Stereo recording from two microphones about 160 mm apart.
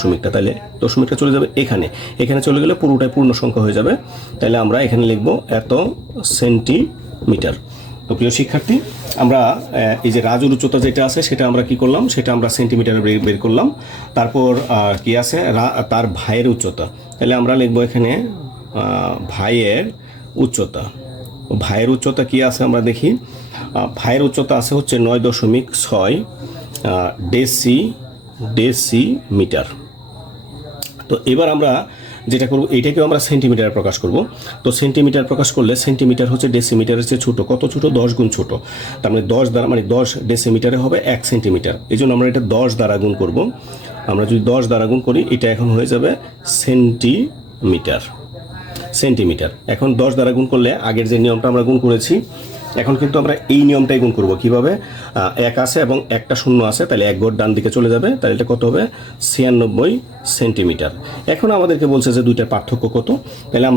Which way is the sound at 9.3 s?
40° right (ahead or behind).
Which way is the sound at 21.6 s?
50° right (ahead or behind).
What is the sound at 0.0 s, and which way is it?
Speech, 35° right (ahead or behind).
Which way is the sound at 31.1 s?
45° right (ahead or behind).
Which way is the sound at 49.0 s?
40° right (ahead or behind).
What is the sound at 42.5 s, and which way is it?
Speech, 50° right (ahead or behind).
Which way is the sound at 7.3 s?
35° right (ahead or behind).